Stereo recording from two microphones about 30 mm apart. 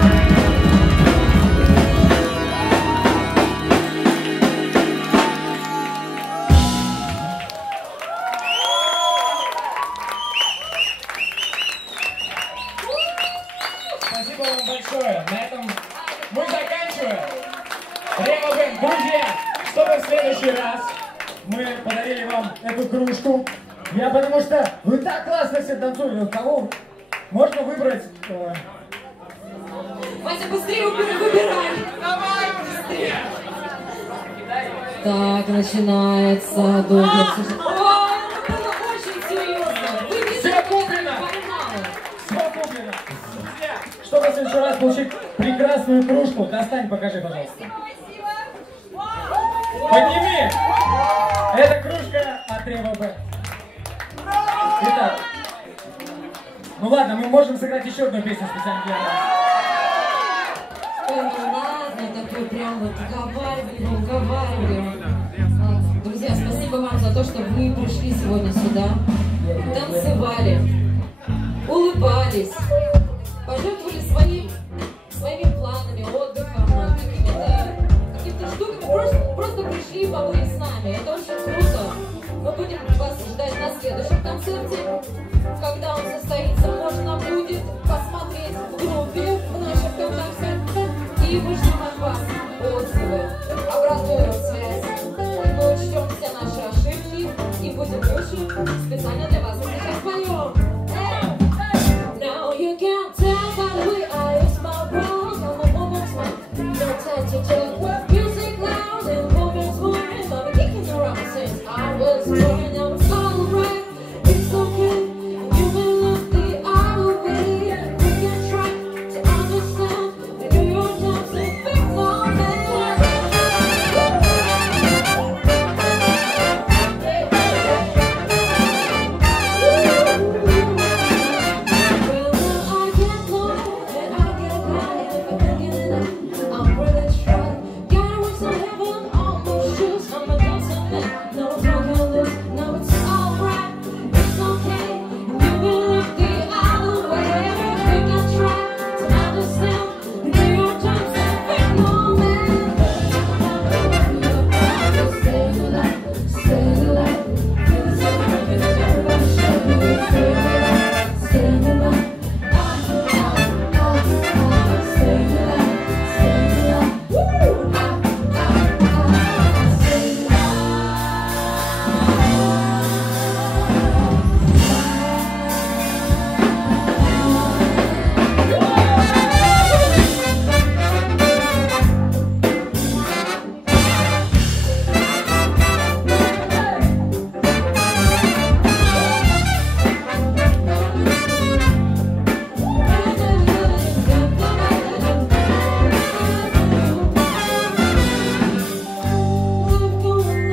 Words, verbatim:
Спасибо вам большое. На этом мы заканчиваем. Рема-бэнд. Друзья, чтобы в следующий раз мы подарили вам эту кружку. Я потому что вы так классно все танцуете. Кого можно выбрать? Вася, быстрее выбирай. Давай, быстрее. Так, начинается долго. Ой, это было очень серьезно. Все куплено. Все куплено. Чтобы в следующий раз получить прекрасную кружку, достань, покажи, пожалуйста. Подними! Это кружка от Рема-бэнд. Итак, ну ладно, мы можем сыграть еще одну песню специально для вас. Ой, ну ладно, такой прям вот уговаривали, уговаривали. Друзья, спасибо вам за то, что вы пришли сегодня сюда, танцевали, улыбались, пожертвовали своим, своими планами, отдыхом, какими-то какими-то штуками, просто, просто пришли и побыли с нами. Это очень круто. Мы будем вас ждать на следующем концерте, когда он состоится. Можно будет посмотреть в группе в нашем ВКонтакте, и вышлем от вас отзывы, обратную связь. Мы учтем все наши ошибки и будем лучше специально для вас. Мы сейчас поем. Now you can't tell by the way I use my brows. I'm a woman's man. No time to talk. Music loud and woman's morning. I've been kicking around since I was born. Now it's alright. It's okay. You may look the other way. We can try to understand. We do your jobs and fix all that.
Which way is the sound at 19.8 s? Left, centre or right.
Right.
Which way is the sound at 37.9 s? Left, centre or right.
Centre.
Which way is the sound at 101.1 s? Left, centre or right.
Centre.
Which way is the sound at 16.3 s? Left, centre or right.
Centre.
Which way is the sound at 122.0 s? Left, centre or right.
Centre.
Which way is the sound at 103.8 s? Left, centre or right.
Centre.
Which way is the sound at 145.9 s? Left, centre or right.
Centre.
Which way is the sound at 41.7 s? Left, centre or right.
Centre.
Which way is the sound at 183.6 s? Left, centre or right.
Centre.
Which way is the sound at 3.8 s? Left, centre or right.
Centre.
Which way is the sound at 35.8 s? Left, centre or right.
Centre.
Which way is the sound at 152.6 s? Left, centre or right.
Centre.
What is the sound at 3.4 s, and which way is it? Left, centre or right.
Music, right.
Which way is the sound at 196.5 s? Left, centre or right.
Centre.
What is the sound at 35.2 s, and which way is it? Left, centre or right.
Speech, centre.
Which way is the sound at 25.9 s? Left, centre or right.
Centre.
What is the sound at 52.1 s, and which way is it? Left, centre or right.
Music, centre.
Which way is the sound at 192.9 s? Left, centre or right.
Centre.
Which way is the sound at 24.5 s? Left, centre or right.
Centre.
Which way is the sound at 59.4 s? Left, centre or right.
Centre.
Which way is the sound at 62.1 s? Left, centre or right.
Centre.